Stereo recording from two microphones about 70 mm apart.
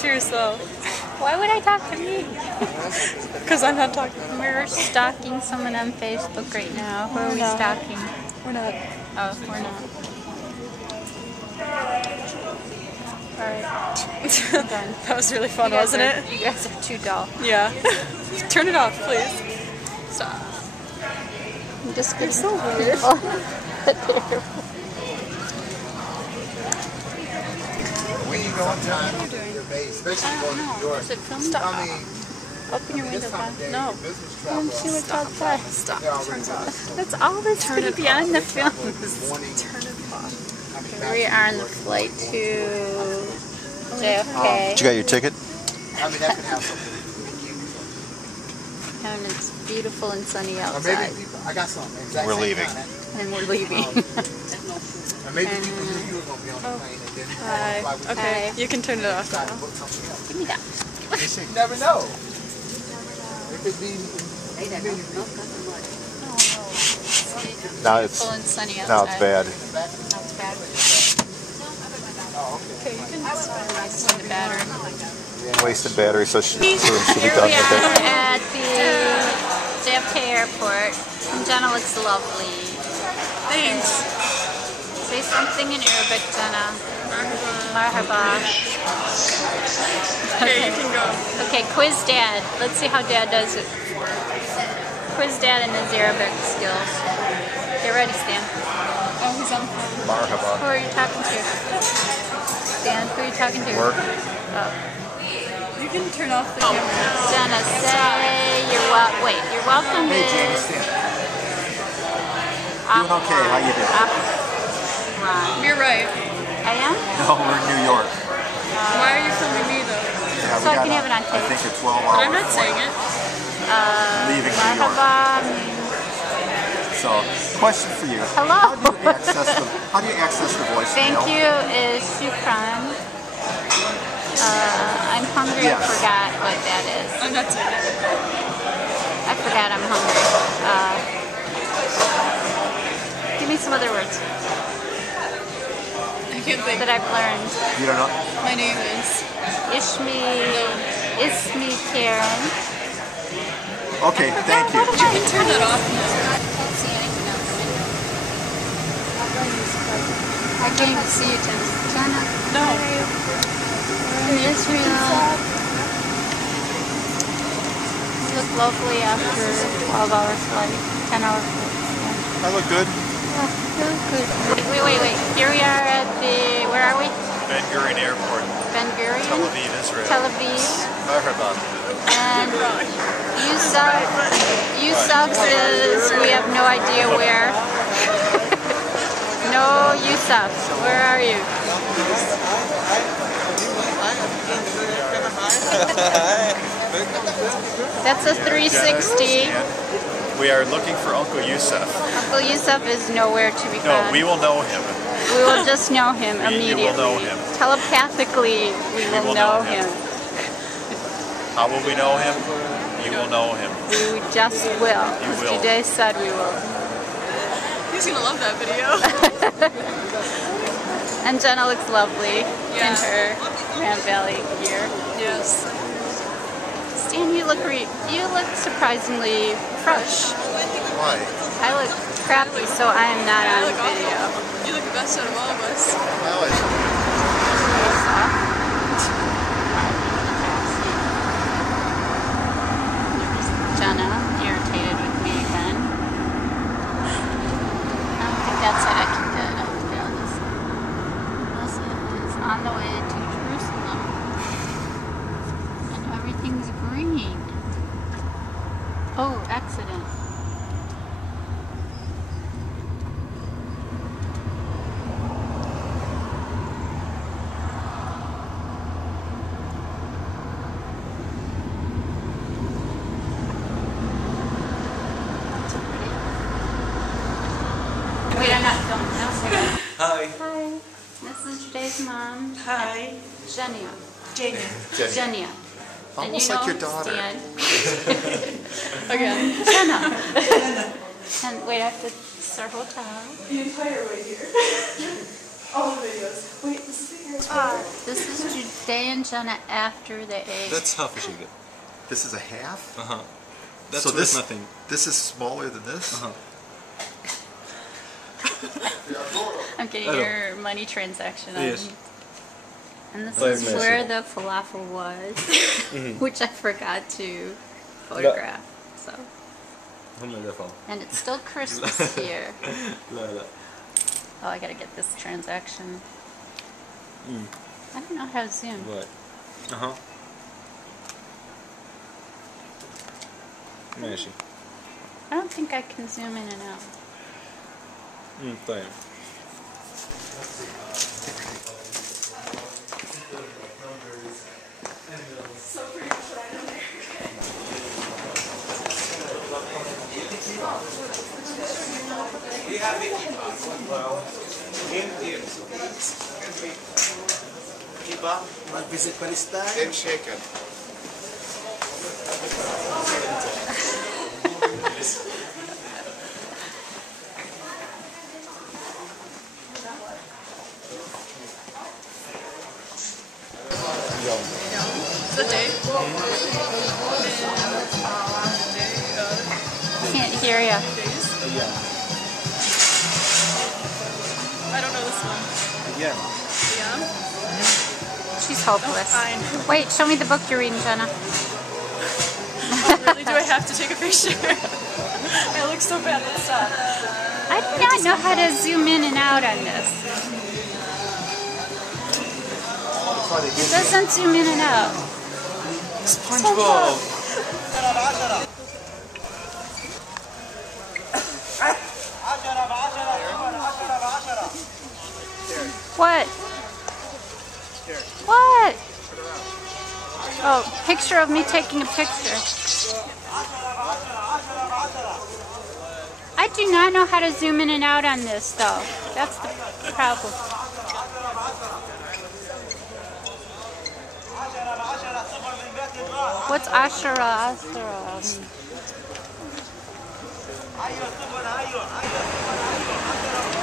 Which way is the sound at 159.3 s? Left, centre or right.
Centre.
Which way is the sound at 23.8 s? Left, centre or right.
Left.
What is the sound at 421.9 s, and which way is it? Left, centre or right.
A woman's voice, centre.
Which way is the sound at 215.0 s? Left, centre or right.
Centre.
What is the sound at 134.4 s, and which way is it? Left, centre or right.
A woman's voice, centre.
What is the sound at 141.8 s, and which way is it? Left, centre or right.
Music, centre.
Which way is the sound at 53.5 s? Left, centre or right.
Left.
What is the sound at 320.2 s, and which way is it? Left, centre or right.
Speech, centre.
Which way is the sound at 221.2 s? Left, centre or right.
Centre.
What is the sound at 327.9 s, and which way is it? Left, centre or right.
Speech, centre.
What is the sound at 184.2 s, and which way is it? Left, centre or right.
Speech, centre.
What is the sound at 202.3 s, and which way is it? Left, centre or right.
Speech, centre.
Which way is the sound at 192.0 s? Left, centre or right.
Centre.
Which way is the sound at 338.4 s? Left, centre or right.
Centre.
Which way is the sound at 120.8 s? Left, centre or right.
Centre.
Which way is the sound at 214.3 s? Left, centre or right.
Left.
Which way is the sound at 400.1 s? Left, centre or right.
Centre.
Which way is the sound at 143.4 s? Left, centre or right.
Centre.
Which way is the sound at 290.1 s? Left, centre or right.
Centre.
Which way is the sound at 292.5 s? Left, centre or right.
Centre.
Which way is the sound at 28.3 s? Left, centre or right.
Left.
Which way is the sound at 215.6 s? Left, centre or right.
Left.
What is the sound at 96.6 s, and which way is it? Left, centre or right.
Speech, centre.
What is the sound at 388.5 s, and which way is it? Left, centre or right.
A woman's voice, centre.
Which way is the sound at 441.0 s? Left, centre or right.
Centre.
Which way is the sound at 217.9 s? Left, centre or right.
Centre.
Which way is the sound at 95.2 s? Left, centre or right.
Left.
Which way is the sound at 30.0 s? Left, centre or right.
Centre.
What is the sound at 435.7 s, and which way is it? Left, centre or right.
A woman's voice, centre.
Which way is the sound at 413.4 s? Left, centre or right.
Left.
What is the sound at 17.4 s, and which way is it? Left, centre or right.
A woman's voice, centre.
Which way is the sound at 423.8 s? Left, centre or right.
Right.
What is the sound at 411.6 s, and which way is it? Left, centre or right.
Dog, left.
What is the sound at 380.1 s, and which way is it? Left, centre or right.
Speech, left.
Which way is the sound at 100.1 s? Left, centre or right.
Centre.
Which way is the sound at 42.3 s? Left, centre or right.
Left.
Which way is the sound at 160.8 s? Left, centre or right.
Left.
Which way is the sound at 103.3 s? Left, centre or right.
Centre.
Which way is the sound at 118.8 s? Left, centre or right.
Centre.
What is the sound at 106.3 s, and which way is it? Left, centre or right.
Speech, centre.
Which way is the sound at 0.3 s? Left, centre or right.
Centre.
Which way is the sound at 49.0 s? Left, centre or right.
Left.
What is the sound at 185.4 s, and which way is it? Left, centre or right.
Speech, centre.